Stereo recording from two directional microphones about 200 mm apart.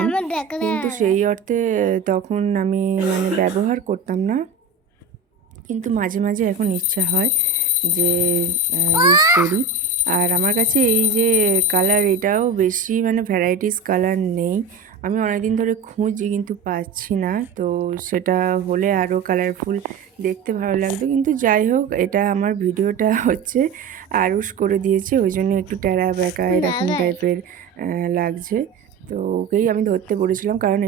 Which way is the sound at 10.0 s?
45° right (ahead or behind).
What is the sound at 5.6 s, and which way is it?
Speech, 35° right (ahead or behind).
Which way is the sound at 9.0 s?
20° right (ahead or behind).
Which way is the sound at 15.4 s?
40° right (ahead or behind).